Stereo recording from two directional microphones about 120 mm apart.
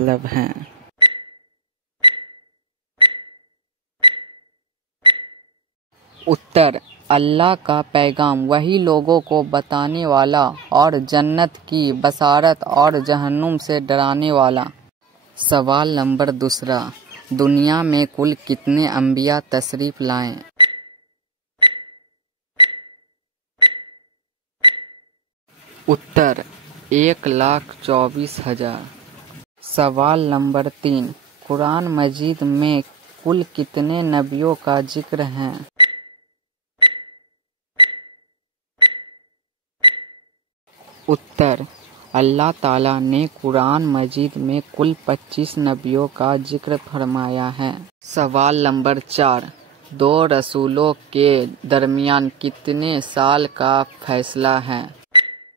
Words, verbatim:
love her. उत्तर, अल्लाह का पैगाम वही लोगों को बताने वाला और जन्नत की बसारत और जहन्नुम से डराने वाला। सवाल नंबर दूसरा, दुनिया में कुल कितने अंबिया तशरीफ लाए? उत्तर, एक लाख चौबीस हजार। सवाल नंबर तीन, कुरान मजीद में कुल कितने नबियों का जिक्र है? उत्तर, अल्लाह ताला ने कुरान मजीद में कुल पच्चीस नबियों का जिक्र फरमाया है। सवाल नंबर चार, दो रसूलों के दरमियान कितने साल का फैसला है?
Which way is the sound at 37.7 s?
45° right (ahead or behind).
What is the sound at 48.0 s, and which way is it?
Speech, 75° right (ahead or behind).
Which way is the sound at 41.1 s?
70° right (ahead or behind).